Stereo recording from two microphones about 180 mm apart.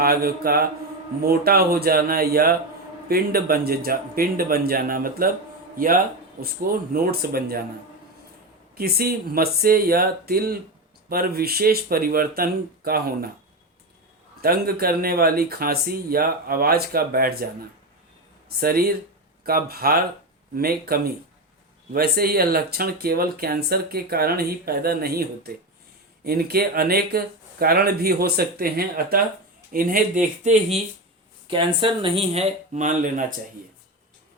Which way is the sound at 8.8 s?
60° right (ahead or behind).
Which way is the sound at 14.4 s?
60° right (ahead or behind).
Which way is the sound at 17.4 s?
55° right (ahead or behind).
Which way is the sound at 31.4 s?
25° right (ahead or behind).